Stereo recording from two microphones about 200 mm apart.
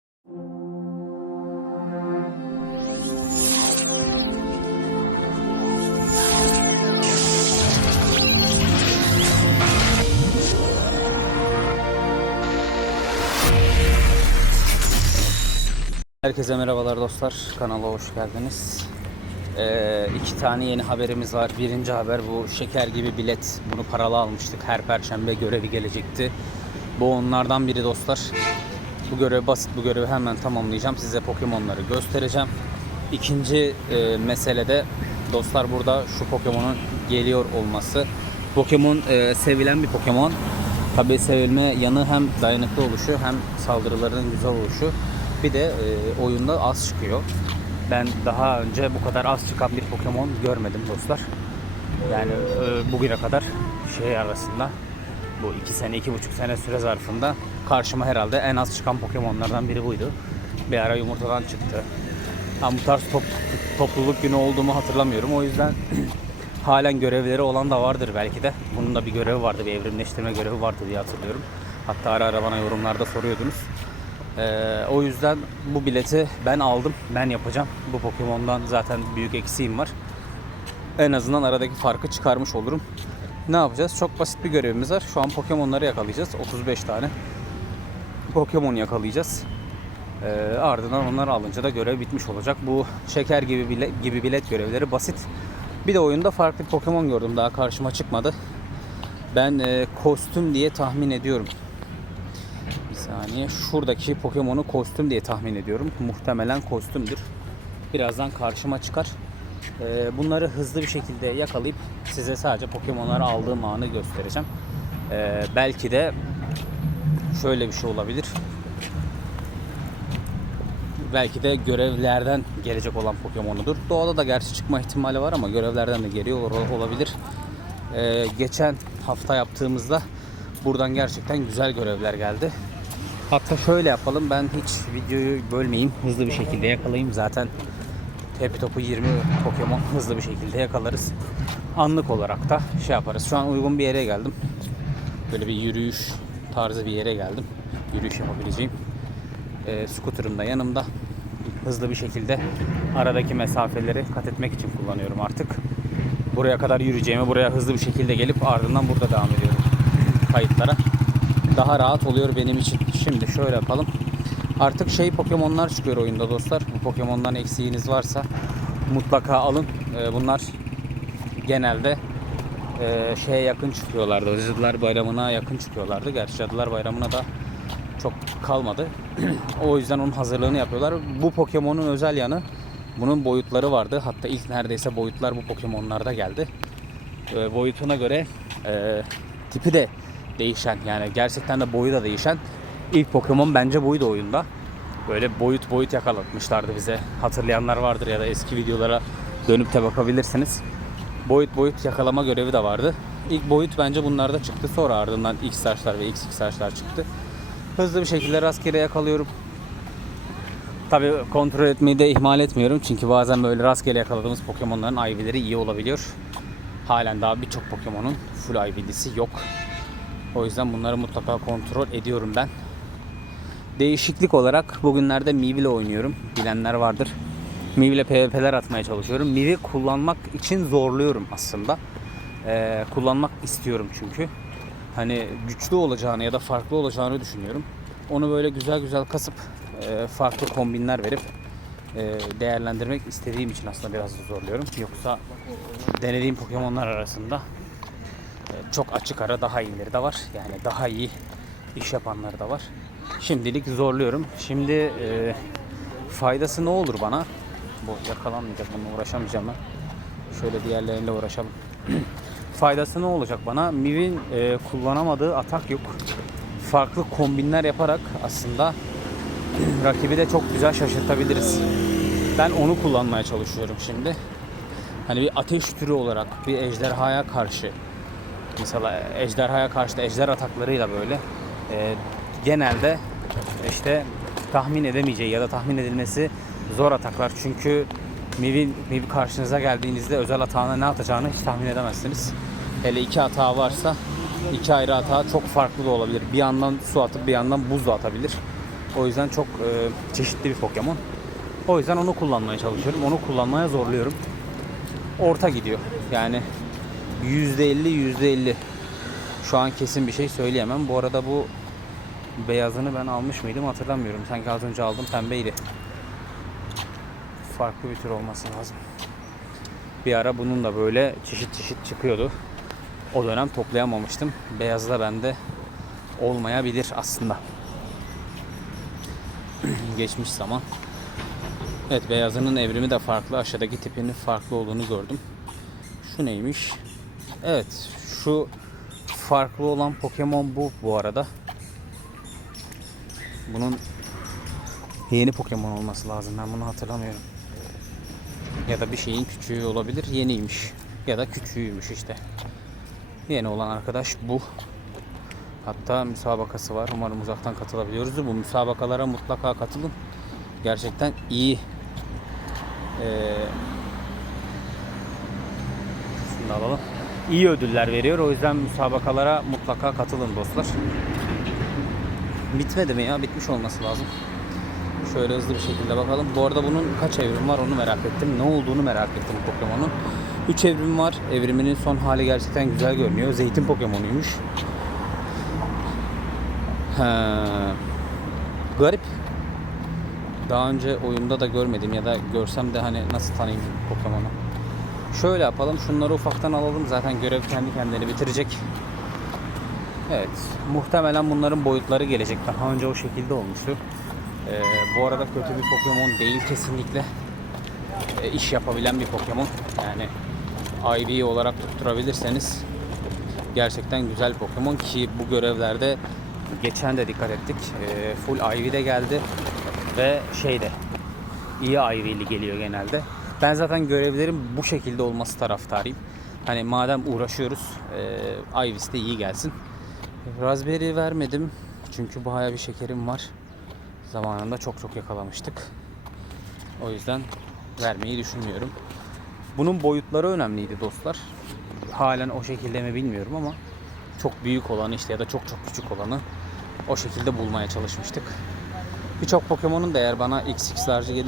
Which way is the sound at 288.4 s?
50° right (ahead or behind).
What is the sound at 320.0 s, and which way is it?
Speech, 15° right (ahead or behind).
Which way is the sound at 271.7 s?
35° left (ahead or behind).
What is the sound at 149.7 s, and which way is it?
Speech, 15° right (ahead or behind).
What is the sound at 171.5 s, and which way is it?
Speech, 20° right (ahead or behind).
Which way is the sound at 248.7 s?
20° right (ahead or behind).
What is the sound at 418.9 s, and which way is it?
Speech, 20° right (ahead or behind).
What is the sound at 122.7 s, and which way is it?
Speech, 10° right (ahead or behind).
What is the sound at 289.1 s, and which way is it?
Speech, 15° right (ahead or behind).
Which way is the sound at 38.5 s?
40° right (ahead or behind).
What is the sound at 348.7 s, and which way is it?
Speech, 15° right (ahead or behind).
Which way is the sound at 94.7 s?
15° right (ahead or behind).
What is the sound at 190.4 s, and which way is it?
Speech, 20° right (ahead or behind).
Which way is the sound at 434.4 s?
15° right (ahead or behind).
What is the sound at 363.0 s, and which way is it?
Speech, 25° right (ahead or behind).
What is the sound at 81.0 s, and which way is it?
Speech, 20° right (ahead or behind).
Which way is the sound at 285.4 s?
15° right (ahead or behind).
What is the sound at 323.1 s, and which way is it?
Speech, 10° right (ahead or behind).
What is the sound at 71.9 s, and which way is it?
Speech, 15° right (ahead or behind).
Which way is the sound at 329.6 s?
15° right (ahead or behind).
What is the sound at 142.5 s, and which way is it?
Speech, 15° right (ahead or behind).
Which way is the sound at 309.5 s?
15° right (ahead or behind).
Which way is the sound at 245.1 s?
30° right (ahead or behind).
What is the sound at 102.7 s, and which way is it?
Speech, 25° right (ahead or behind).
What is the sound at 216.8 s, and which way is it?
Speech, 25° right (ahead or behind).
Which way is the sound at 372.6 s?
15° right (ahead or behind).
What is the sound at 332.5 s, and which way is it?
Speech, 25° right (ahead or behind).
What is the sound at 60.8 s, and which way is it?
Speech, 20° right (ahead or behind).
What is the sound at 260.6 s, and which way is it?
Speech, 30° right (ahead or behind).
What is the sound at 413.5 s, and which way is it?
Speech, 25° right (ahead or behind).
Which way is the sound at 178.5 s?
25° right (ahead or behind).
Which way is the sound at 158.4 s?
20° right (ahead or behind).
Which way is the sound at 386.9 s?
20° right (ahead or behind).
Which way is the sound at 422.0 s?
50° right (ahead or behind).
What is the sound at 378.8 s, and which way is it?
Speech, 15° right (ahead or behind).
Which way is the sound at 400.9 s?
15° right (ahead or behind).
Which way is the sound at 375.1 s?
25° right (ahead or behind).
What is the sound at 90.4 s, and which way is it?
Speech, 10° right (ahead or behind).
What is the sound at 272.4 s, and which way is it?
Speech, 15° right (ahead or behind).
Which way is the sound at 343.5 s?
20° right (ahead or behind).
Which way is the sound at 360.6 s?
25° right (ahead or behind).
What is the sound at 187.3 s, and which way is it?
Speech, 35° right (ahead or behind).